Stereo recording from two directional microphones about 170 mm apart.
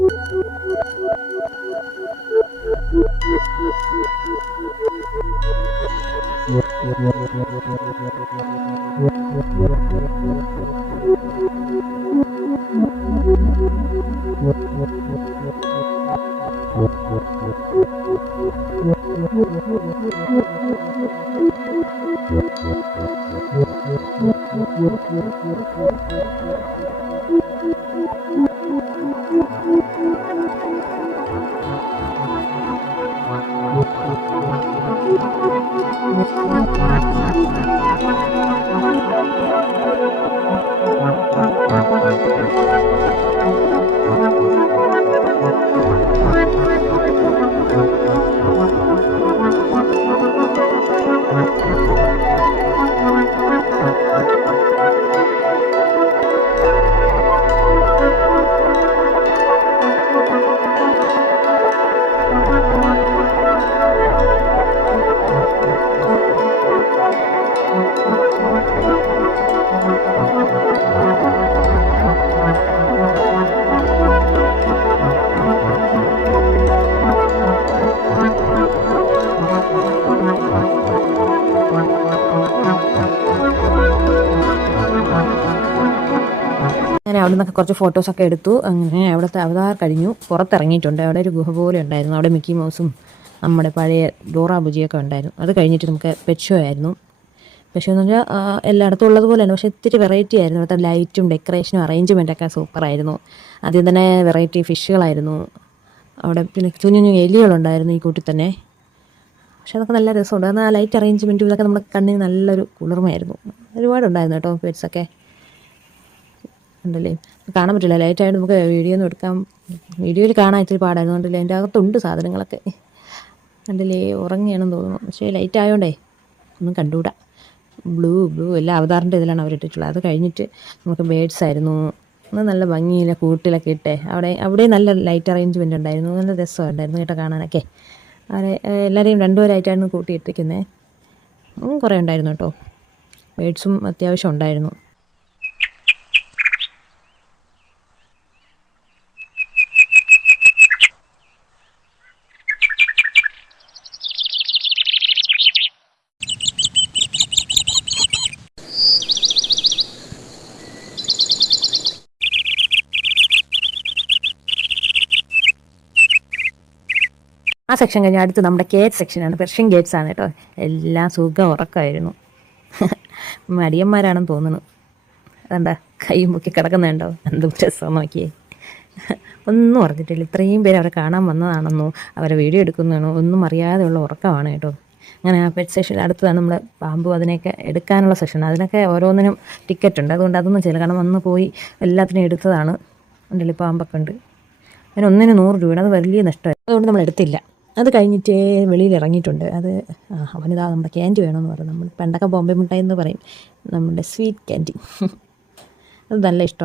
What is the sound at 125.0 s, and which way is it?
Speech, 30° right (ahead or behind).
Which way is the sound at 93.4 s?
30° right (ahead or behind).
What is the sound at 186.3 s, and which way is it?
Speech, 10° right (ahead or behind).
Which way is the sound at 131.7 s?
10° right (ahead or behind).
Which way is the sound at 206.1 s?
25° right (ahead or behind).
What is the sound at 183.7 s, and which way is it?
Speech, 25° right (ahead or behind).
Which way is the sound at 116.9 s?
20° right (ahead or behind).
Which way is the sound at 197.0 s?
30° right (ahead or behind).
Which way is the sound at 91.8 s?
30° right (ahead or behind).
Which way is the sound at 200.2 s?
30° right (ahead or behind).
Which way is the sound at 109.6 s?
25° right (ahead or behind).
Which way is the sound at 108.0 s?
35° right (ahead or behind).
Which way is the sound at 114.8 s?
25° right (ahead or behind).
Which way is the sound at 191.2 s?
15° right (ahead or behind).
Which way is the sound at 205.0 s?
10° right (ahead or behind).